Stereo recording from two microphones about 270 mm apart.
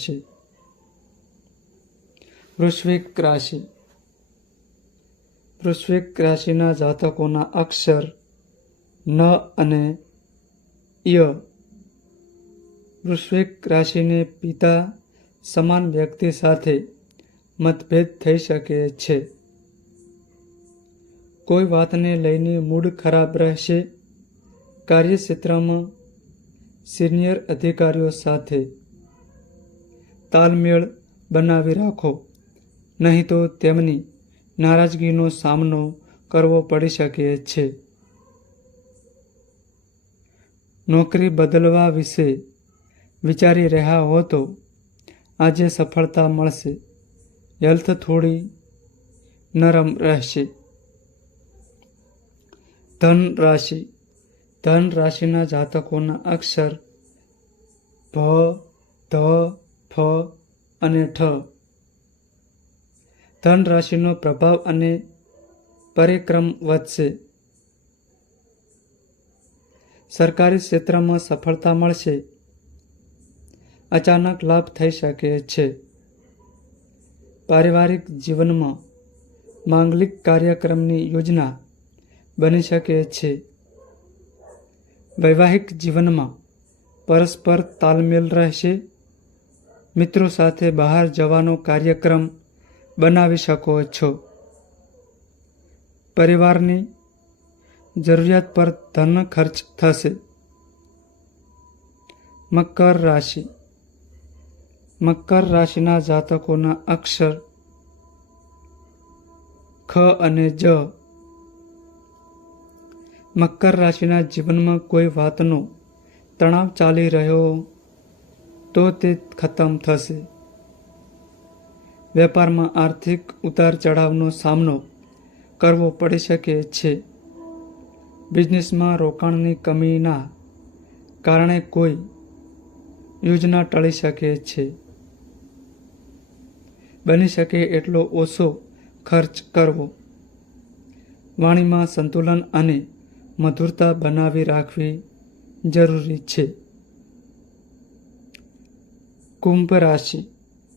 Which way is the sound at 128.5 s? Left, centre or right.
Left.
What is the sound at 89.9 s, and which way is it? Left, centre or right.
A man's voice, left.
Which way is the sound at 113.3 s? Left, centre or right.
Left.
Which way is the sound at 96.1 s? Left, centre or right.
Left.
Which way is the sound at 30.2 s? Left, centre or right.
Left.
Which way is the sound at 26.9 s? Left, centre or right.
Left.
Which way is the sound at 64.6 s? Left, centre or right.
Left.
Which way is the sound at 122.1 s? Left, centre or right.
Left.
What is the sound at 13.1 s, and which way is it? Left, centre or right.
Speech, left.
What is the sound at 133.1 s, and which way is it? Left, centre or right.
Speech, left.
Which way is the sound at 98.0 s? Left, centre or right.
Left.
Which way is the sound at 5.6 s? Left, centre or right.
Left.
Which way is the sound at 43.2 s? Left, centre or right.
Left.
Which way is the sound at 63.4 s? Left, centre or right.
Left.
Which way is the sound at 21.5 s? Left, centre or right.
Left.